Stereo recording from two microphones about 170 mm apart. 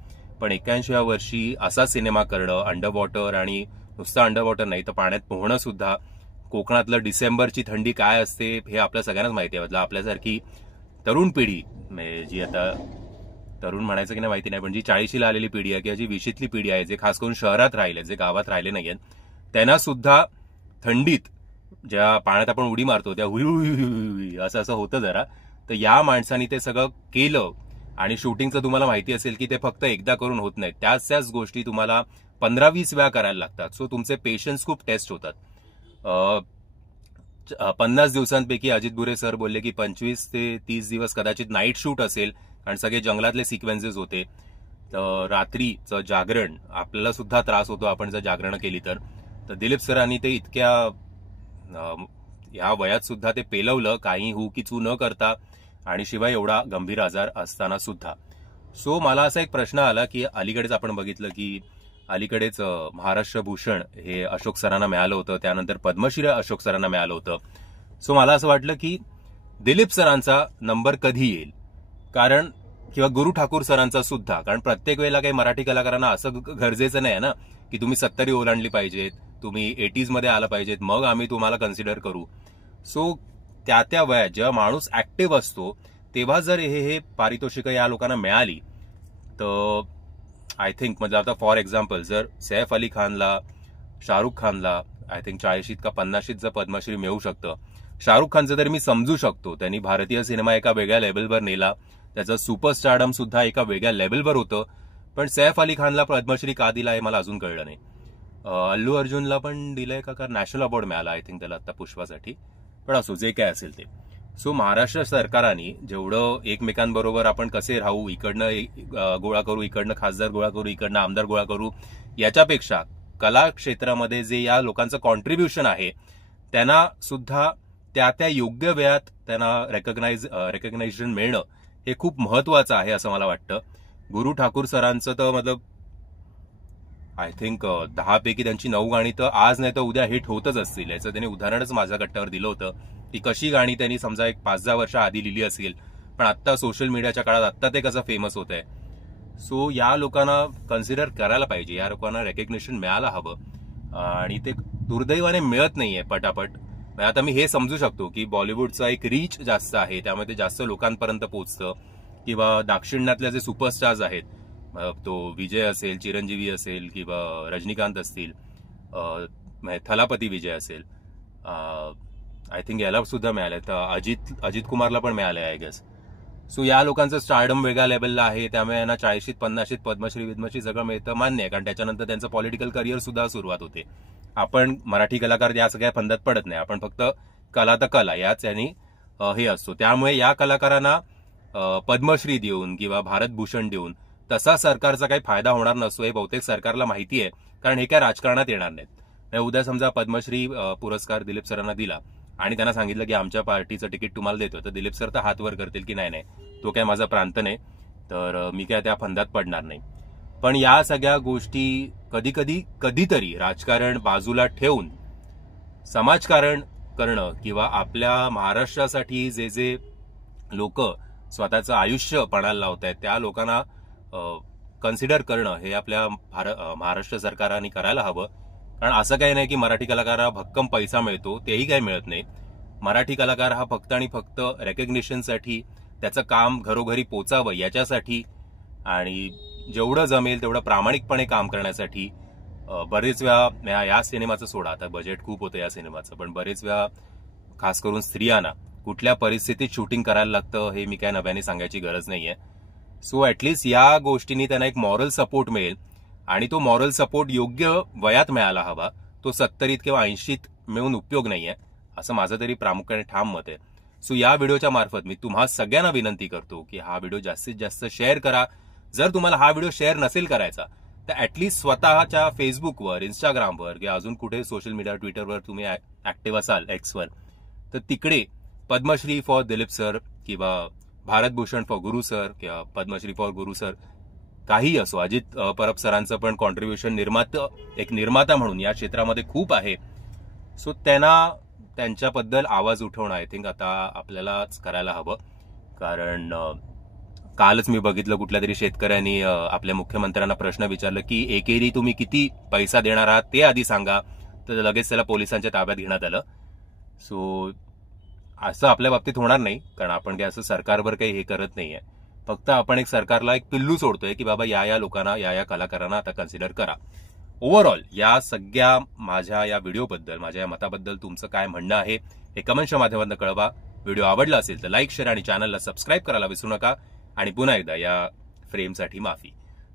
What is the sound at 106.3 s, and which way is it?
Speech, 35° right (ahead or behind).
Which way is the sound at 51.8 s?
40° right (ahead or behind).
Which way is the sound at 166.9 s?
40° right (ahead or behind).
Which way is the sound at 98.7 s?
40° right (ahead or behind).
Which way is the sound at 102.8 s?
45° right (ahead or behind).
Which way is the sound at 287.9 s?
40° right (ahead or behind).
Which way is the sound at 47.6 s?
40° right (ahead or behind).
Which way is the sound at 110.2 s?
40° right (ahead or behind).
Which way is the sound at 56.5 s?
40° right (ahead or behind).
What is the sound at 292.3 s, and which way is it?
Speech, 35° right (ahead or behind).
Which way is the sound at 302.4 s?
35° right (ahead or behind).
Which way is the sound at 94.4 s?
40° right (ahead or behind).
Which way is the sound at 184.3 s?
40° right (ahead or behind).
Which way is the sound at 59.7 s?
35° right (ahead or behind).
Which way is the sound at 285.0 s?
40° right (ahead or behind).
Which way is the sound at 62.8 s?
40° right (ahead or behind).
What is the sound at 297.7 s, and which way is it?
Speech, 35° right (ahead or behind).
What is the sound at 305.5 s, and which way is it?
Speech, 40° right (ahead or behind).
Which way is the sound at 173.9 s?
40° right (ahead or behind).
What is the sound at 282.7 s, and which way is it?
Speech, 40° right (ahead or behind).